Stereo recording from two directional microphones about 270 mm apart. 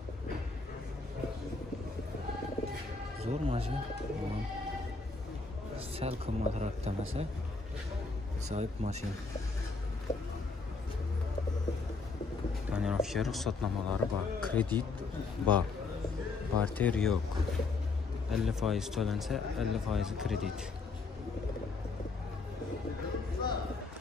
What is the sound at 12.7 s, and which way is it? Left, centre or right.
Speech, centre.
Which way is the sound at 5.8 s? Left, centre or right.
Right.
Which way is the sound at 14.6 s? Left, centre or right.
Centre.